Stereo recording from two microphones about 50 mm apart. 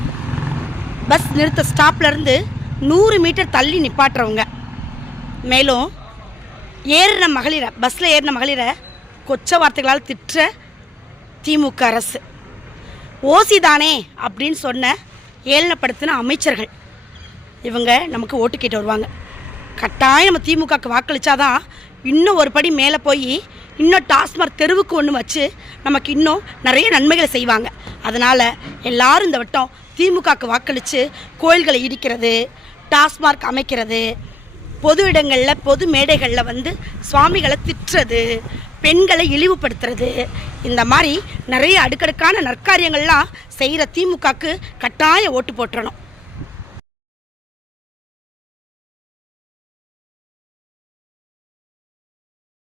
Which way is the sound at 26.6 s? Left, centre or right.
Centre.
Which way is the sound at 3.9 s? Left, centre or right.
Centre.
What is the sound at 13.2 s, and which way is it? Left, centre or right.
Speech, centre.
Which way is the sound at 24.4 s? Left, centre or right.
Centre.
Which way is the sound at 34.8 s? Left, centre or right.
Centre.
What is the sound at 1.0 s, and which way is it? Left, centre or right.
Speech, centre.